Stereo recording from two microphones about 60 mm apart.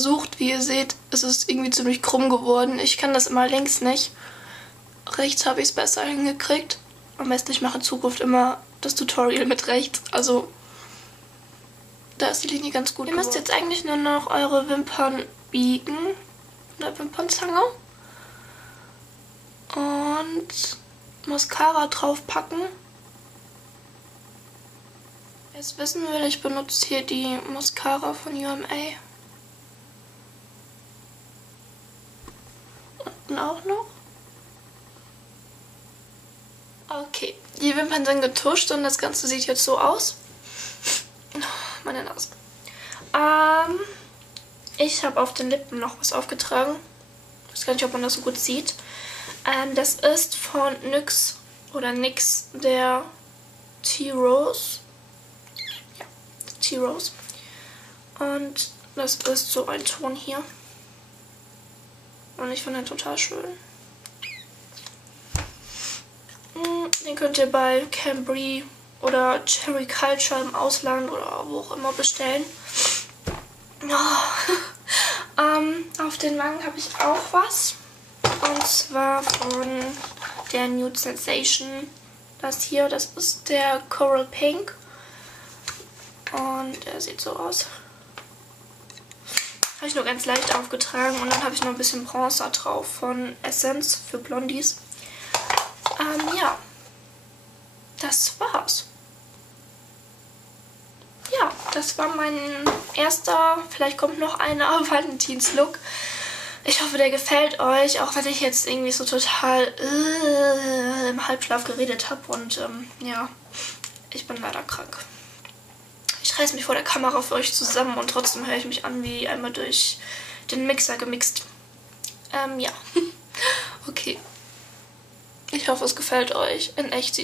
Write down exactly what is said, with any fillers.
versucht. Wie ihr seht, ist es irgendwie ziemlich krumm geworden. Ich kann das immer links nicht. Rechts habe ich es besser hingekriegt. Am besten, ich mache in Zukunft immer das Tutorial mit rechts. Also, da ist die Linie ganz gut. Ihr müsst jetzt eigentlich nur noch eure Wimpern biegen. Mit der Wimpernzange. Und Mascara draufpacken. Wer es wissen will, ich benutze hier die Mascara von U M A. Unten auch noch. Okay, die Wimpern sind getuscht und das Ganze sieht jetzt so aus. Meine Nase. Ähm, ich habe auf den Lippen noch was aufgetragen. Ich weiß gar nicht, ob man das so gut sieht. Ähm, das ist von N Y X oder N Y X, der T-Rose. Ja, T-Rose. Und das ist so ein Ton hier. Und ich finde den total schön. Den könnt ihr bei Cambry oder Cherry Culture im Ausland oder wo auch immer bestellen. Oh. ähm, auf den Wangen habe ich auch was. Und zwar von der Nude Sensation. Das hier, das ist der Coral Pink. Und der sieht so aus. Habe ich nur ganz leicht aufgetragen. Und dann habe ich noch ein bisschen Bronzer drauf von Essence für Blondies. Ähm, ja. Das war's. Ja, das war mein erster, vielleicht kommt noch einer, Valentinslook. Ich hoffe, der gefällt euch, auch wenn ich jetzt irgendwie so total äh, im Halbschlaf geredet habe. Und ähm, ja, ich bin leider krank. Ich reiß mich vor der Kamera für euch zusammen und trotzdem höre ich mich an wie einmal durch den Mixer gemixt. Ähm, ja. Okay. Ich hoffe, es gefällt euch. In echt sieht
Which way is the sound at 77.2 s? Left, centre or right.
Centre.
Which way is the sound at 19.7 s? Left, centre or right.
Centre.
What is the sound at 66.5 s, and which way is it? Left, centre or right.
Speech, centre.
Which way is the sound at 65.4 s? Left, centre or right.
Centre.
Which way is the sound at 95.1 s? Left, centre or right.
Centre.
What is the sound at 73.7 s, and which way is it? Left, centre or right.
Gasp, centre.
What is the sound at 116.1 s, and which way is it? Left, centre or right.
Speech, centre.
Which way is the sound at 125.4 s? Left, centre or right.
Centre.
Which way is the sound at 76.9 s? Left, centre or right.
Centre.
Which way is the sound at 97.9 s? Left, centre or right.
Centre.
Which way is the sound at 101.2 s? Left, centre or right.
Centre.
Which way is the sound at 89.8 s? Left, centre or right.
Centre.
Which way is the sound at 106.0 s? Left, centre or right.
Centre.